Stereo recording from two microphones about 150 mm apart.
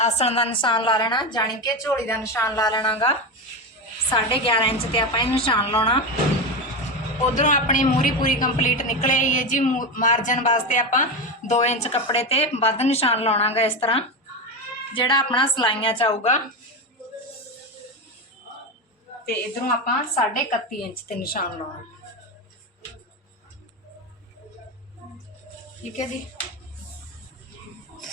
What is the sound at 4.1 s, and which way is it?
A woman's voice, 35° left (ahead or behind).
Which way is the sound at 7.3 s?
55° left (ahead or behind).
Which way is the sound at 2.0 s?
15° left (ahead or behind).